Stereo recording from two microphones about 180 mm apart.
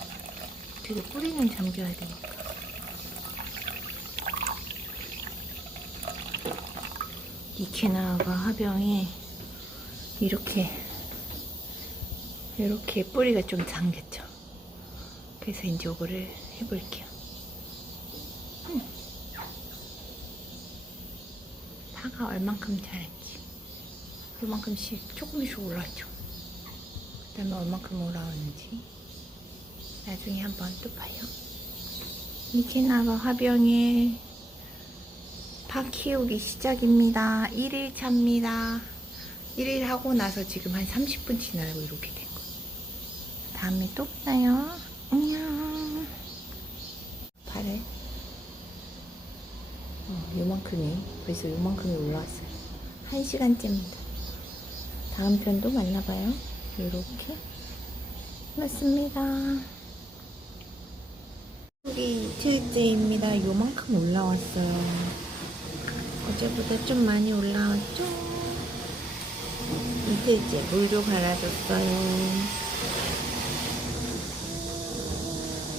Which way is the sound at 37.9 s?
5° right (ahead or behind).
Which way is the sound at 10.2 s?
10° right (ahead or behind).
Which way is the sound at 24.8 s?
5° right (ahead or behind).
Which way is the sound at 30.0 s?
15° right (ahead or behind).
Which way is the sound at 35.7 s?
5° right (ahead or behind).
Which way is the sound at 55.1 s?
20° left (ahead or behind).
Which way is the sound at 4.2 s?
55° right (ahead or behind).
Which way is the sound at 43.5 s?
15° right (ahead or behind).